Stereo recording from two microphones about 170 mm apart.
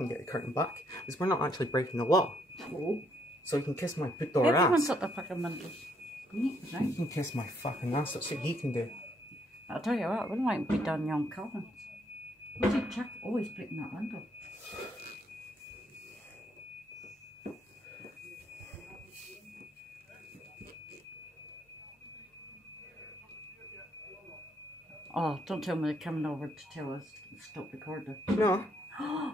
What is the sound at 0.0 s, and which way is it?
Speech, 15° left (ahead or behind).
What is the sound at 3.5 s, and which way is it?
Speech, 20° left (ahead or behind).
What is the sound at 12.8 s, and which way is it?
Speech, centre (ahead or behind).